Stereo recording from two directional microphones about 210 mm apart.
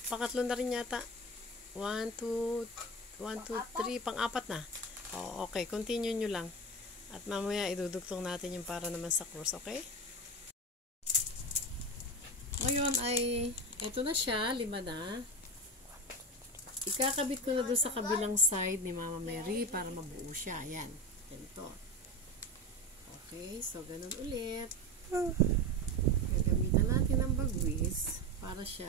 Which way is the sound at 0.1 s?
5° right (ahead or behind).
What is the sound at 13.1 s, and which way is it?
Speech, 30° right (ahead or behind).